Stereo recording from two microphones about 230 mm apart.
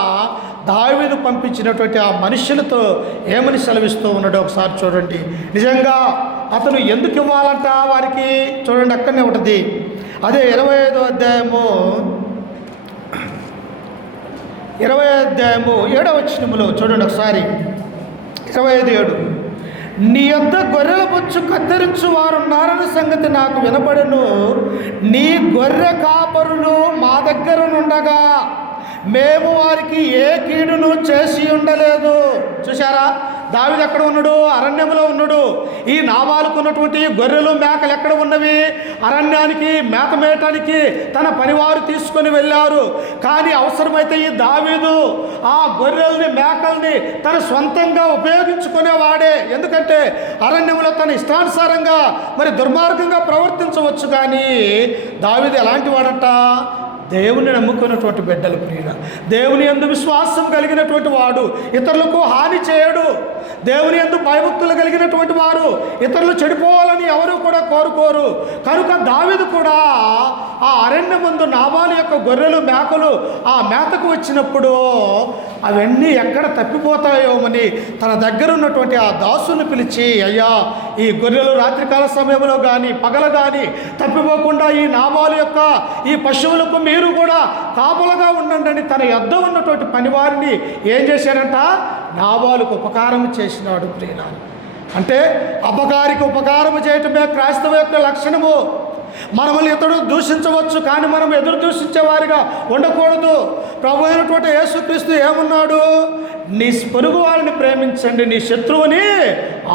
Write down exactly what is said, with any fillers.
దావీదు పంపించినటువంటి ఆ మనుషులతో ఏమని సెలవిస్తూ ఉన్నాడో ఒకసారి చూడండి. నిజంగా అతను ఎందుకు ఇవ్వాలంట వారికి? చూడండి, అక్కడనే ఉంటుంది. అదే ఇరవై ఐదో అధ్యాయము ఇరవై అధ్యాయము ఏడవ వచనములో చూడండి ఒకసారి. ఇరవై ఐదు ఏడు నీ యొద్ద గొర్రెల బొచ్చు కత్తిరించు వారున్నారన్న సంగతి నాకు వినపడను. నీ గొర్రె కాపరులు మా దగ్గర నుండగా మేము వారికి ఏ కీడును చేసి ఉండలేదు. చూసారా, దావీదు ఎక్కడ ఉన్నాడు? అరణ్యంలో ఉన్నాడు. ఈ నాబాలుకు ఉన్నటువంటి గొర్రెలు మేకలు ఎక్కడ ఉన్నవి? అరణ్యానికి మేత మేయటానికి తన పనివారు తీసుకొని వెళ్ళారు. కానీ అవసరమైతే ఈ దావీదు ఆ గొర్రెల్ని మేకల్ని తన సొంతంగా ఉపయోగించుకునేవాడే. ఎందుకంటే అరణ్యంలో తన ఇష్టానుసారంగా మరి దుర్మార్గంగా ప్రవర్తించవచ్చు. కానీ దావీదు ఎలాంటి వాడట? దేవుని నమ్ముకున్నటువంటి బిడ్డలు ప్రియుల, దేవుని యందు విశ్వాసం కలిగినటువంటి వాడు ఇతరులకు హాని చేయడు. దేవుని యందు భయభక్తులు కలిగినటువంటి వారు ఇతరులు చెడిపోవాలని ఎవరు కూడా కోరుకోరు. కనుక దావీదు కూడా ఆ అరణ్యమందు నాబాలు యొక్క గొర్రెలు మేకలు ఆ మేతకు వచ్చినప్పుడు అవన్నీ ఎక్కడ తప్పిపోతాయోమని తన దగ్గర ఉన్నటువంటి ఆ దాసుని పిలిచి, అయ్యా ఈ గొర్రెలు రాత్రికాల సమయంలో కానీ పగల కానీ తప్పిపోకుండా ఈ నాబాలు యొక్క ఈ పశువులకు మీరు కూడా కాపలుగా ఉండండి. తన యొద్ద ఉన్నటువంటి పనివారిని ఏం చేశారంట? నాబాలుకు ఉపకారం చేసినాడు ప్రియులారా. అంటే అపకారికి ఉపకారం చేయటమే క్రైస్తవ యొక్క లక్షణము. మనల్ని ఇతడు దూషించవచ్చు, కానీ మనం ఎదురు దూషించేవారిగా ఉండకూడదు. ప్రభు అయినటువంటి యేసుక్రీస్తు ఏమన్నాడు? నీ పొరుగు వారిని ప్రేమించండి, నీ శత్రువుని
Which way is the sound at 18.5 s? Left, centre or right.
Right.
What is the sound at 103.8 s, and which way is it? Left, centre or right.
A man's voice, right.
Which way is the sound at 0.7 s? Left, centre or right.
Right.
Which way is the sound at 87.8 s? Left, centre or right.
Right.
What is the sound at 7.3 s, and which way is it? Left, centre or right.
A man's voice, right.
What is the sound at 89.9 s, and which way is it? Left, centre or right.
A man's voice, right.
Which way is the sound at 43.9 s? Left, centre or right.
Right.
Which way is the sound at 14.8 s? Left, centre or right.
Right.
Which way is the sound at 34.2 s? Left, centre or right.
Right.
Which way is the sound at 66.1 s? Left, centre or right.
Right.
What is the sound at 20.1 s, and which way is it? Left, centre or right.
A man's voice, right.